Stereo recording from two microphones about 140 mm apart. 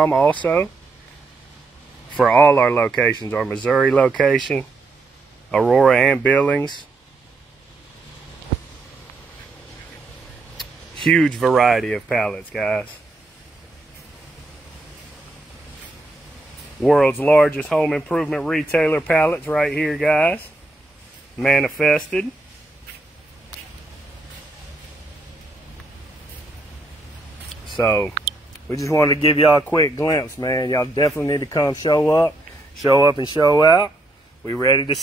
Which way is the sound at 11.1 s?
5° left (ahead or behind).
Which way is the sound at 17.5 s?
5° left (ahead or behind).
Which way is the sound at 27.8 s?
15° left (ahead or behind).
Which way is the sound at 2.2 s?
15° left (ahead or behind).